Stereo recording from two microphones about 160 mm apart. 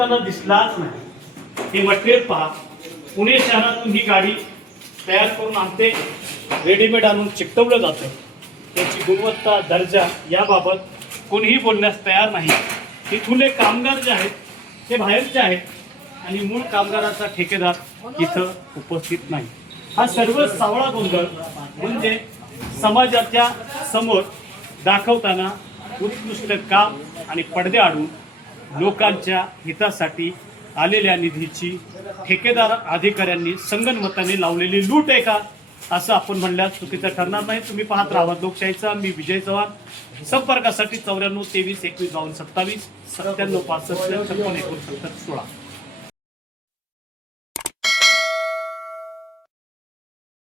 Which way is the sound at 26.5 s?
10° left (ahead or behind).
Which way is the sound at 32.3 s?
15° left (ahead or behind).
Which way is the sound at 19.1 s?
10° left (ahead or behind).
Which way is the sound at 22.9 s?
15° left (ahead or behind).